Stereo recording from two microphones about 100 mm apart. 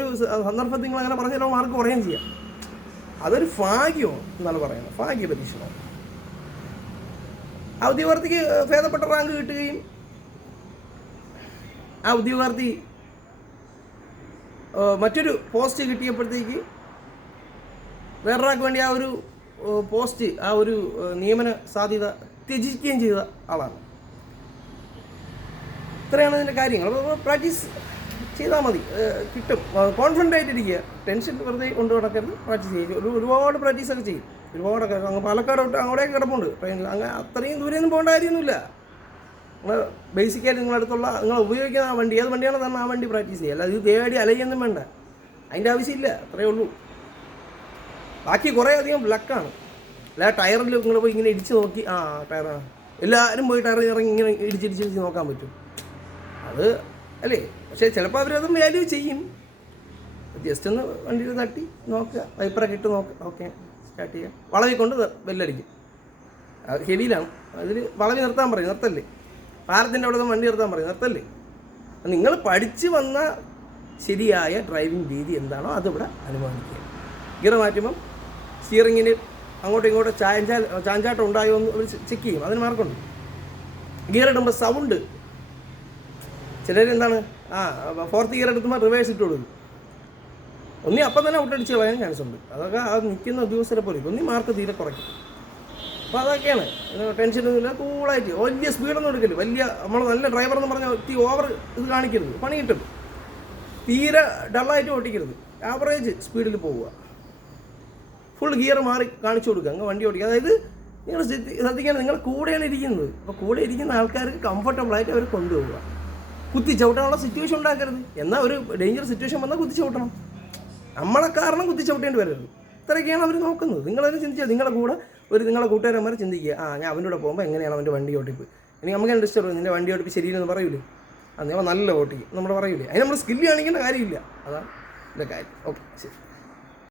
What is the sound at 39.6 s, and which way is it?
Speech, 25° left (ahead or behind).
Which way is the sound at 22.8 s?
20° left (ahead or behind).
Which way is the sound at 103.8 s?
20° left (ahead or behind).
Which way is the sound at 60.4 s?
25° left (ahead or behind).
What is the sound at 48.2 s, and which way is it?
Speech, 25° left (ahead or behind).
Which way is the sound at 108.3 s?
25° left (ahead or behind).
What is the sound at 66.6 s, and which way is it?
Speech, 20° left (ahead or behind).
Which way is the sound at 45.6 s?
25° left (ahead or behind).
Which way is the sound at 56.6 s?
25° left (ahead or behind).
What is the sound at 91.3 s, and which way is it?
A man's voice, 25° left (ahead or behind).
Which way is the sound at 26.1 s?
25° left (ahead or behind).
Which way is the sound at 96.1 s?
25° left (ahead or behind).